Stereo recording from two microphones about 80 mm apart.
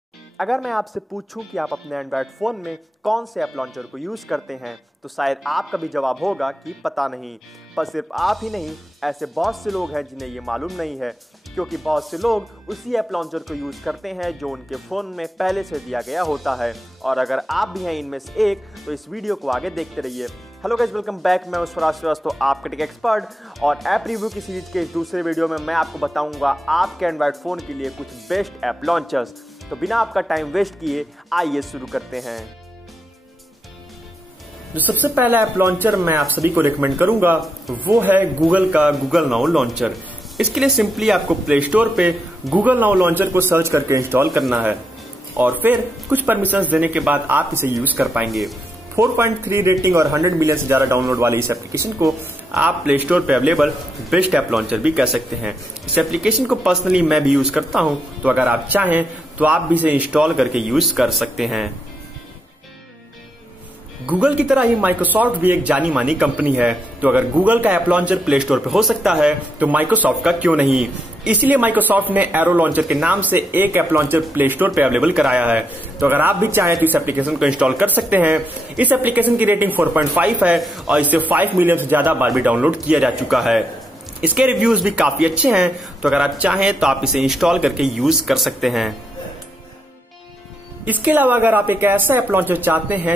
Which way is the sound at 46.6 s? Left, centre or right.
Centre.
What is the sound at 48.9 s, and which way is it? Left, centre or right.
A man's voice, right.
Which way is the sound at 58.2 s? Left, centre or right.
Centre.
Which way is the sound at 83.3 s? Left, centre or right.
Centre.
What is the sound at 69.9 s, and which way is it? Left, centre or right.
Speech, centre.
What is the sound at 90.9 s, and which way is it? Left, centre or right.
Speech, right.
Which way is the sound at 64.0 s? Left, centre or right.
Centre.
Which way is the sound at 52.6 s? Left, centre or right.
Centre.